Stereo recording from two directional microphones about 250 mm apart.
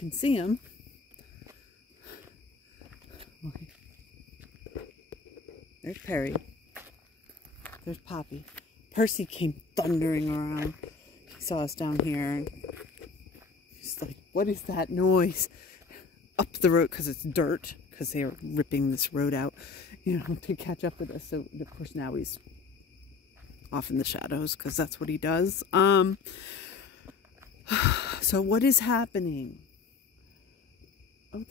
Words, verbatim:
can see them. There's Perry. There's Poppy. Percy came thundering around. He saw us down here. He's like, what is that noise? Up the road, because it's dirt, because they are ripping this road out, you know, to catch up with us. So, of course, now he's off in the shadows, because that's what he does. Um, so what is happening?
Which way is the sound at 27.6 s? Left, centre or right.
Left.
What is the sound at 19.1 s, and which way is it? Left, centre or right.
Speech, left.